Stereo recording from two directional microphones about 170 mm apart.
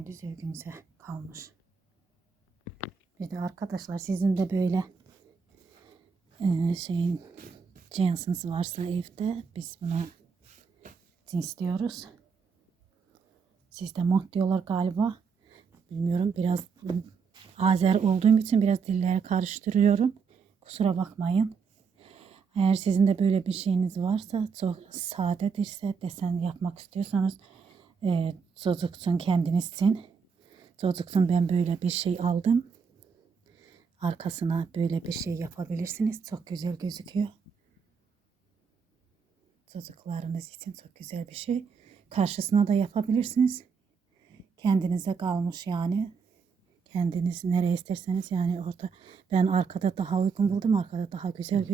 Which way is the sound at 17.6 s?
35° right (ahead or behind).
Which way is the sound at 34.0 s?
35° right (ahead or behind).